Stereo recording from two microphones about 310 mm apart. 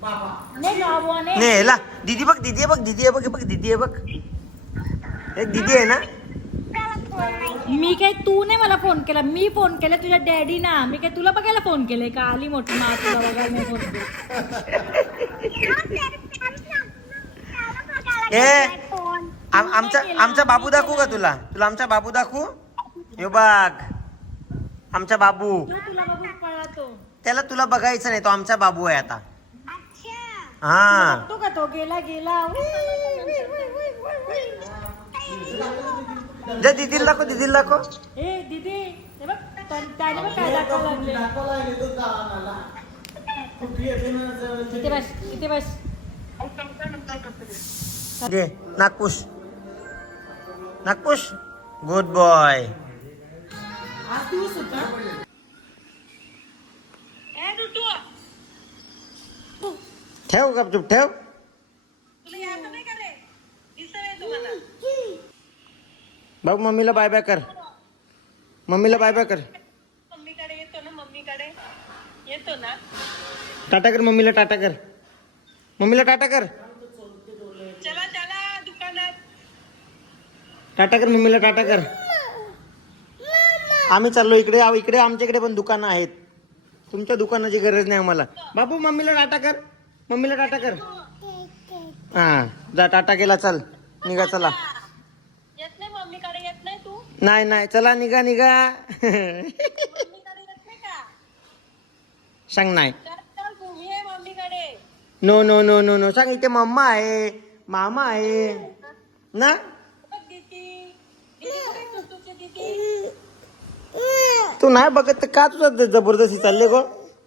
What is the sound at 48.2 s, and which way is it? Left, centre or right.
A man's voice, centre.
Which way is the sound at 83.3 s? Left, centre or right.
Centre.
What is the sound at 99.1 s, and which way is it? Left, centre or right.
Speech, left.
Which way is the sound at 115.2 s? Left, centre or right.
Centre.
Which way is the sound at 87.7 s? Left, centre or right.
Left.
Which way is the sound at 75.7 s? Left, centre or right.
Left.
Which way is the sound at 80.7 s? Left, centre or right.
Left.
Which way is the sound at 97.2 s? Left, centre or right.
Left.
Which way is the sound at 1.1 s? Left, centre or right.
Centre.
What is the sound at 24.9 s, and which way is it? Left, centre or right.
A man's voice, centre.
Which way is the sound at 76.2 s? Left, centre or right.
Centre.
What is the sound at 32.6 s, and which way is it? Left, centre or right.
A man's voice, centre.